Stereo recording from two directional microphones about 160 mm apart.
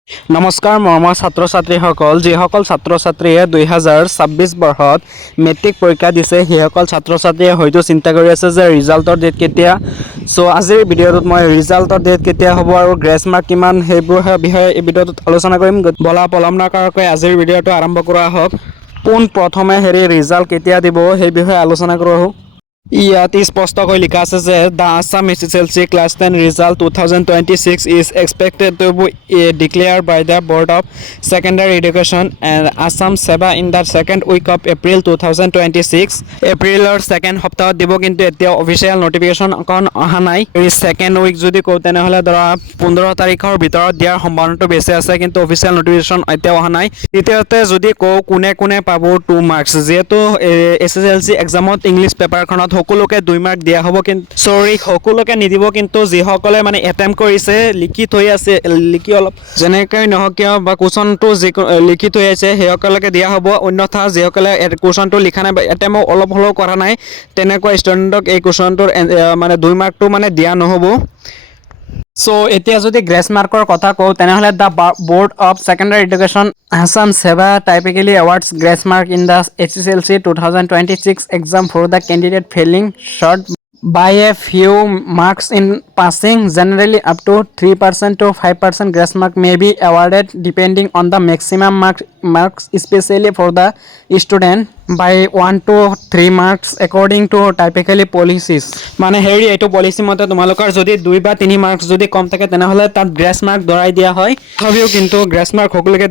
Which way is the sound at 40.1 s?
65° left (ahead or behind).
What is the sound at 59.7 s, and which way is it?
Speech, 50° left (ahead or behind).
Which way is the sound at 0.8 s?
Centre (ahead or behind).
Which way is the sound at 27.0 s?
55° left (ahead or behind).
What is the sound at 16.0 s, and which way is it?
A man's voice, 50° left (ahead or behind).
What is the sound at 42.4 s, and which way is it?
Speech, 85° left.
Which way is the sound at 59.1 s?
35° left (ahead or behind).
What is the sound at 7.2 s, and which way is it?
Speech, 5° right (ahead or behind).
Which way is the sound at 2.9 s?
10° right (ahead or behind).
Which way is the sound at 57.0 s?
70° left (ahead or behind).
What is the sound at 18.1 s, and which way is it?
Speech, 40° left (ahead or behind).